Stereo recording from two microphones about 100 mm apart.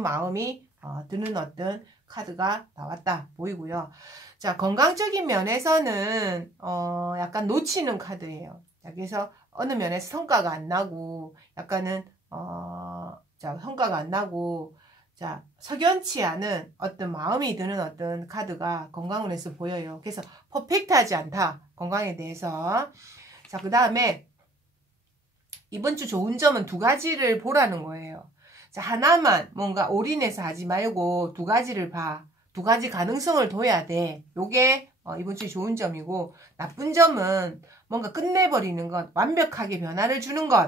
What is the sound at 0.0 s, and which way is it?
A woman's voice, 30° right (ahead or behind).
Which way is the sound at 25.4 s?
30° right (ahead or behind).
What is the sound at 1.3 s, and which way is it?
Speech, 45° right (ahead or behind).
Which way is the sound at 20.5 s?
35° right (ahead or behind).